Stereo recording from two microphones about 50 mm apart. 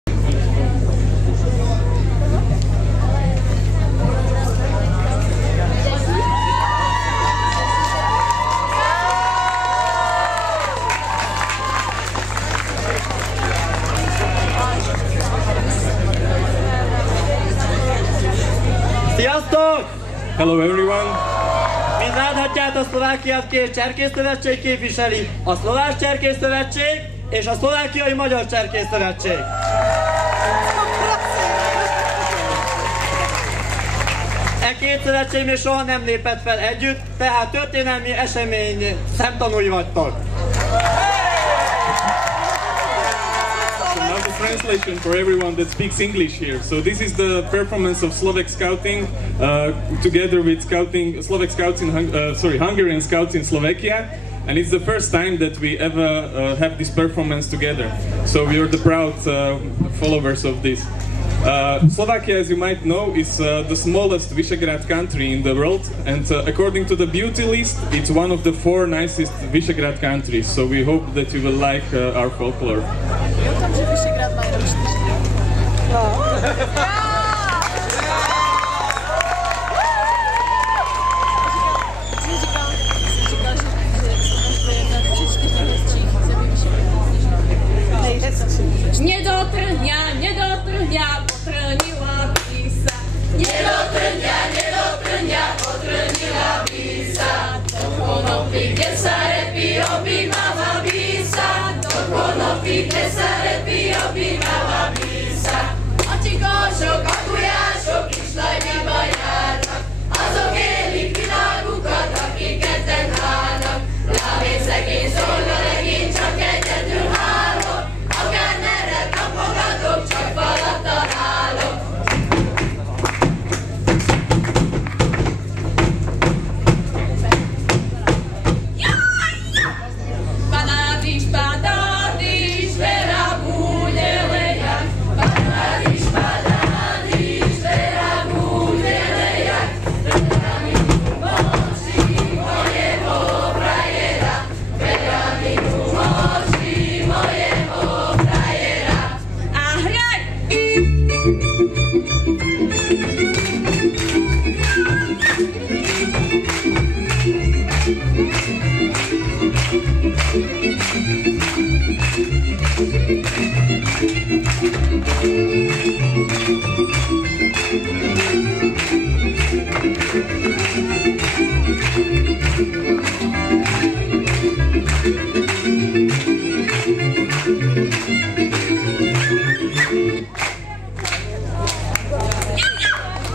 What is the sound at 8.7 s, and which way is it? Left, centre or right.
Crowd, centre.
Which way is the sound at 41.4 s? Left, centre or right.
Centre.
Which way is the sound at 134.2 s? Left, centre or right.
Right.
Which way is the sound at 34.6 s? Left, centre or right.
Right.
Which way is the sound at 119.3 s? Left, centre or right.
Right.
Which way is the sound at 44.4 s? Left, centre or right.
Right.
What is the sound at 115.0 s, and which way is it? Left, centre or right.
Choir, right.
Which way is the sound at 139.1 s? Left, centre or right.
Right.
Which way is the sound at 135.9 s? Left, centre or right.
Right.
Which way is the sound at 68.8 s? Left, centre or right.
Right.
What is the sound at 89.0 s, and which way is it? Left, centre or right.
Music, right.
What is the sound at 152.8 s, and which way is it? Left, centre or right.
Music, right.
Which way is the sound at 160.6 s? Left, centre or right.
Right.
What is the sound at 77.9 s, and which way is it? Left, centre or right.
Music, centre.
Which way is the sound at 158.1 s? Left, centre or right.
Right.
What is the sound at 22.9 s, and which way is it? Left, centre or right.
Speech, right.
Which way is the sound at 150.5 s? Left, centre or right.
Right.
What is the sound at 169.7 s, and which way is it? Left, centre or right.
Music, right.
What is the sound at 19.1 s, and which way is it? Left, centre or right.
Music, right.